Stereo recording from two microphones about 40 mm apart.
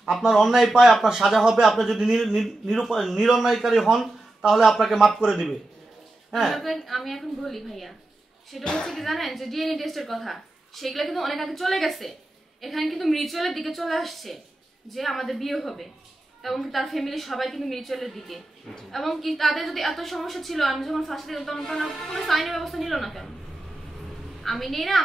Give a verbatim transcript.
আপনার অন্যায় পায় আপনার সাজা হবে। আপনি যদি নিরন্যায়কারী হন তাহলে আপনাকে মাফ করে দিবে। হ্যাঁ আমি এখন বলি ভাইয়া, সেটা হচ্ছে কি জানেন যে ডিএনএ টেস্টের কথা, সেগুলো কিন্তু অনেক আগে চলে গেছে। এখানে কিন্তু মিউচুয়ালের দিকে চলে আসছে যে আমাদের বিয়ে হবে, এবং তার ফ্যামিলি সবাই কিন্তু মিউচুয়ালের দিকে। এবং কি তাদের যদি এত সমস্যা ছিল, আমি যখন ফার্স্ট তখন কোনো সাইনের ব্যবস্থা নিল না কেন? আমি নেই না।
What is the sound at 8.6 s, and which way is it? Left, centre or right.
A woman's voice, centre.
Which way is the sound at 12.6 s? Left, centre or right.
Centre.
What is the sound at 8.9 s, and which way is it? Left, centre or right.
A woman's voice, centre.